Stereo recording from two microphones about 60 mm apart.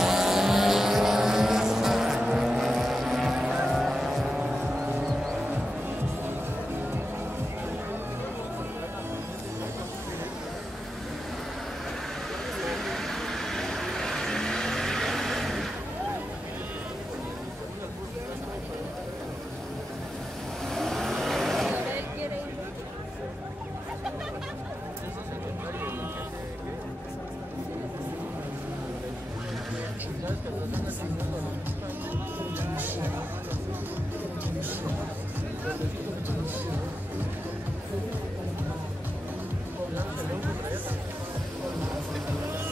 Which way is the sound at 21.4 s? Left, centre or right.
Centre.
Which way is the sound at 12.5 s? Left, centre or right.
Centre.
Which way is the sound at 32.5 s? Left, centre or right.
Right.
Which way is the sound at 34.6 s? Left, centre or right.
Right.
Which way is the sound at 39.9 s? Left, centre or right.
Right.